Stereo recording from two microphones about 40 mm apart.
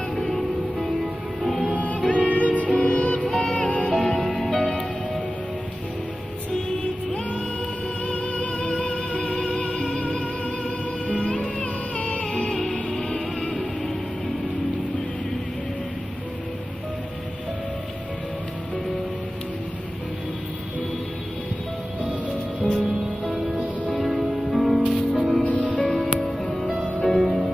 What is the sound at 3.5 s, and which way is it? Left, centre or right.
Music, left.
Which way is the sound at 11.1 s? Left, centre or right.
Left.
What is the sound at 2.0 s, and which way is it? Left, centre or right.
Music, left.